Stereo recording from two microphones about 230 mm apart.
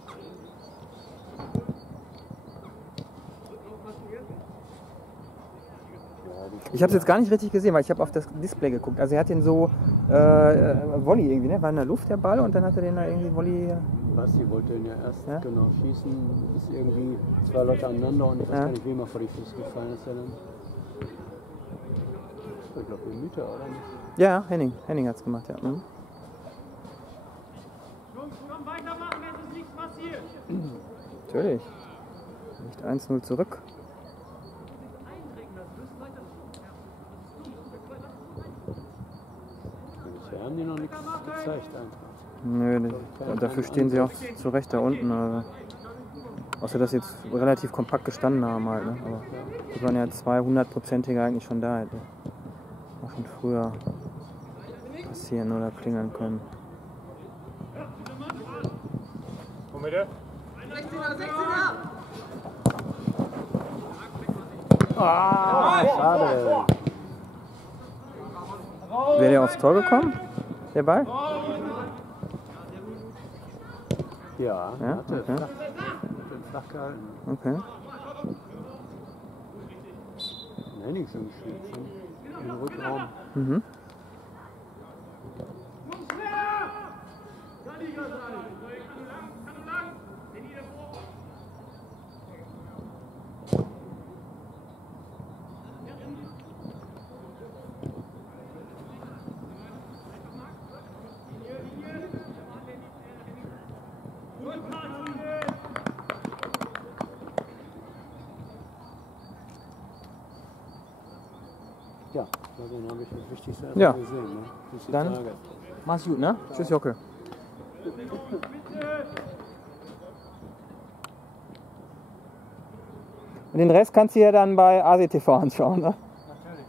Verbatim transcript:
Ich habe es jetzt gar nicht richtig gesehen, weil ich habe auf das Display geguckt. Also er hat den so äh, Volley irgendwie, ne? War in der Luft der Ball und dann hat er den da irgendwie Volley... Basti wollte ihn ja erst ja? genau schießen, ist irgendwie zwei Leute aneinander und ich weiß ja. gar nicht, wie immer vor die Füße gefallen ist. Ja dann. Ich glaube, der Mütter, oder nicht? Ja, Henning. Henning hat es gemacht, ja. Mhm. Jungs, komm weitermachen, es ist nichts passiert. Natürlich. Nicht eins null zurück. Wir haben die noch nichts gezeigt einfach. Nö, dafür stehen sie auch zu Recht da unten. Also. Außer dass sie jetzt relativ kompakt gestanden haben halt. Ne? Aber die waren ja zweihundertprozentiger eigentlich schon da. Hätte auch schon früher passieren oder klingeln können. Komm bitte. sechzehner, sechzehner! Ah, schade. Wäre der aufs Tor gekommen? Der Ball? Ja, ja? Hat okay. flach, flach gehalten. Okay. Henning schon gespielt, ne? Im Rückraum. Mhm. Ja, dann habe ich das Wichtigste ja. gesehen. Ne? Dann Tage. Mach's gut, ne? Tschüss, Jockel. Und den Rest kannst du ja dann bei A S E T V anschauen, ne? Natürlich.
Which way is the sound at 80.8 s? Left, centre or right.
Centre.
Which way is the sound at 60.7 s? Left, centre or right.
Centre.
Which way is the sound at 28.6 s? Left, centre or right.
Centre.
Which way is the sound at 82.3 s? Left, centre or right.
Centre.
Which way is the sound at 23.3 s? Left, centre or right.
Centre.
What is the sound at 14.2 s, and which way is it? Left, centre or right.
Speech, centre.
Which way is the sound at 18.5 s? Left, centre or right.
Centre.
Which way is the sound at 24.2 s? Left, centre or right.
Centre.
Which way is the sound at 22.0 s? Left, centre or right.
Centre.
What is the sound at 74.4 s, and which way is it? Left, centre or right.
Speech, centre.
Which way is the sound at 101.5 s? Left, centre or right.
Centre.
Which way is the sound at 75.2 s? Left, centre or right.
Centre.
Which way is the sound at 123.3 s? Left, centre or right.
Centre.